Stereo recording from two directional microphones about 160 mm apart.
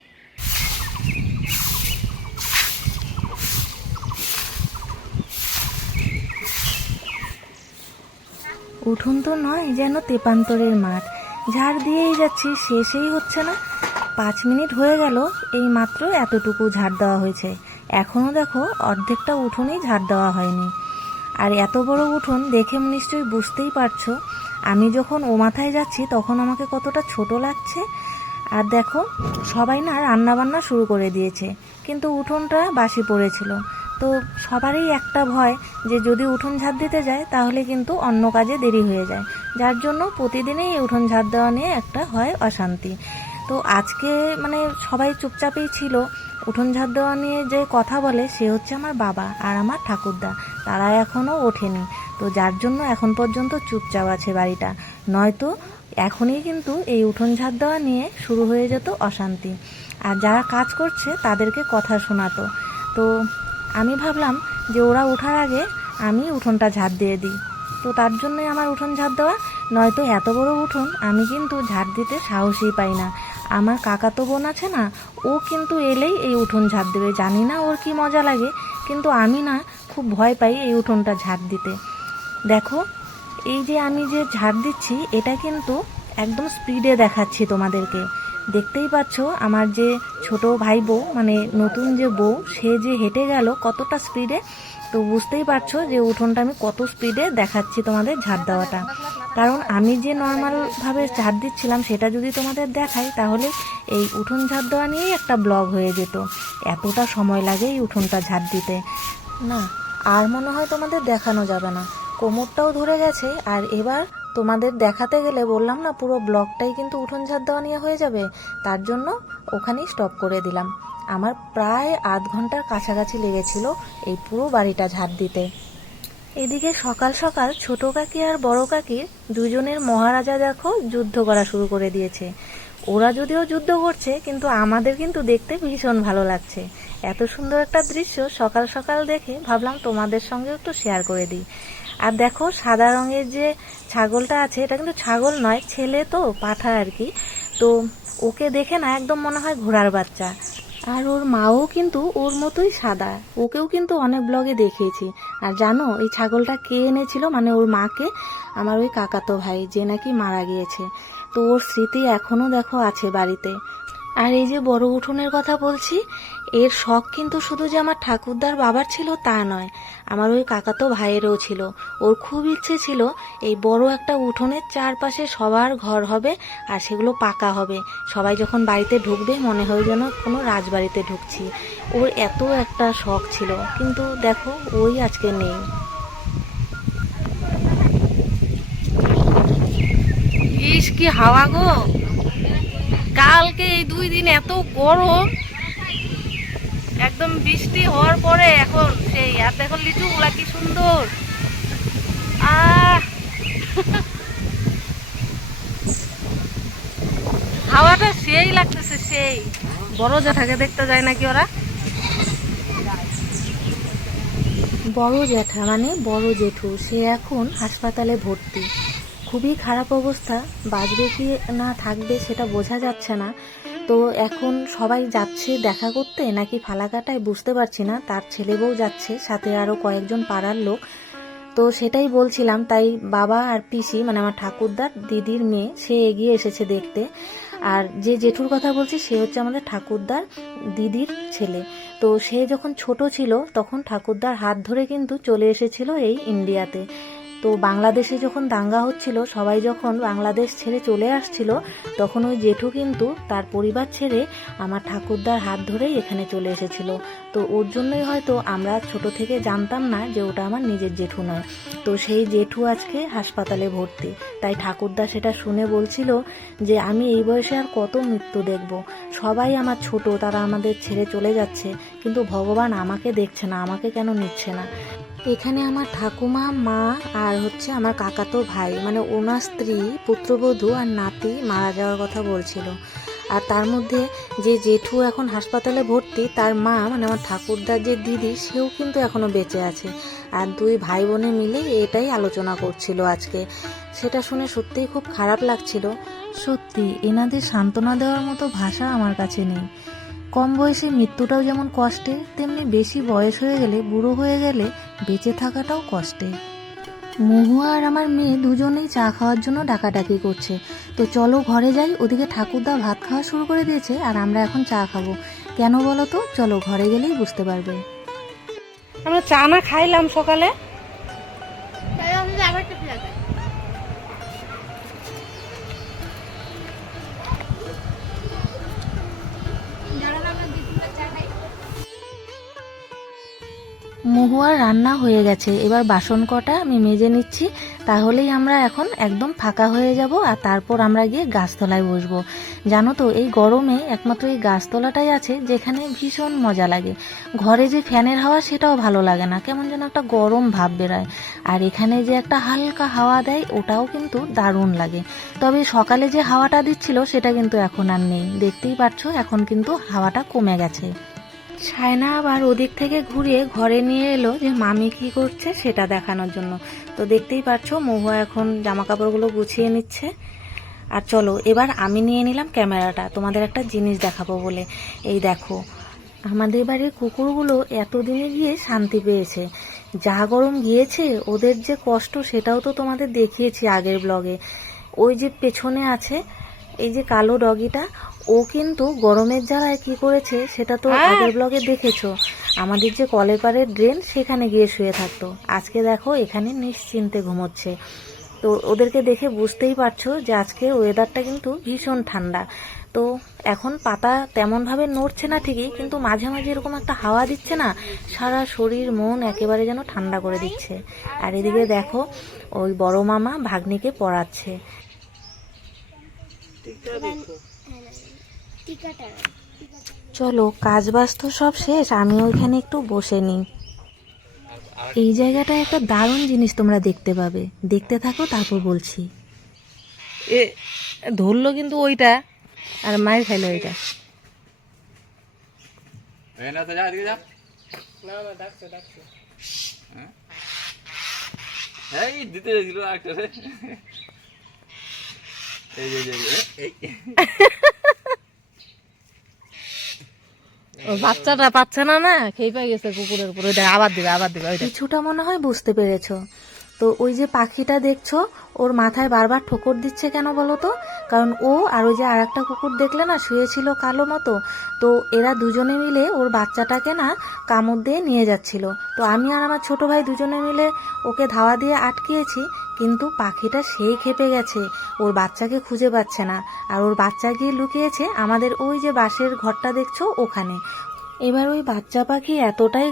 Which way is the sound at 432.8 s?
15° right (ahead or behind).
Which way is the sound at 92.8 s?
10° left (ahead or behind).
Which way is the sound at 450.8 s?
35° right (ahead or behind).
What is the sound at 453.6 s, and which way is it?
Speech, 5° right (ahead or behind).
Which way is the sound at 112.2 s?
Centre (ahead or behind).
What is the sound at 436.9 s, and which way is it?
Speech, 90° right.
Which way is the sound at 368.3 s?
Centre (ahead or behind).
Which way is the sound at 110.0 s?
25° left (ahead or behind).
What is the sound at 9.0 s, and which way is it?
Speech, 15° left (ahead or behind).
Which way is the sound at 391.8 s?
15° left (ahead or behind).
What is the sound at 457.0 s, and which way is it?
A woman's voice, 20° left (ahead or behind).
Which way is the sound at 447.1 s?
10° right (ahead or behind).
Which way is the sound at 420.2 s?
35° left (ahead or behind).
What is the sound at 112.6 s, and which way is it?
A woman's voice, 15° left (ahead or behind).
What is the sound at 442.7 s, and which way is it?
Speech, 90° right.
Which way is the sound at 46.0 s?
10° left (ahead or behind).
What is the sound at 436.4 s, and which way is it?
Speech, 90° right.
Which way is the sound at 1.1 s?
Centre (ahead or behind).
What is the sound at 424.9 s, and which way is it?
Speech, 30° left (ahead or behind).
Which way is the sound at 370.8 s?
15° left (ahead or behind).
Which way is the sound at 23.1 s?
10° left (ahead or behind).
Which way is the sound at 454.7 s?
20° left (ahead or behind).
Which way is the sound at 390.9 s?
Centre (ahead or behind).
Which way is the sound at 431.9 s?
10° right (ahead or behind).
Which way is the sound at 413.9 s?
10° left (ahead or behind).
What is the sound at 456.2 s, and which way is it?
Music, centre (ahead or behind).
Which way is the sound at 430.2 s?
10° right (ahead or behind).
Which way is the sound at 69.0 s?
10° left (ahead or behind).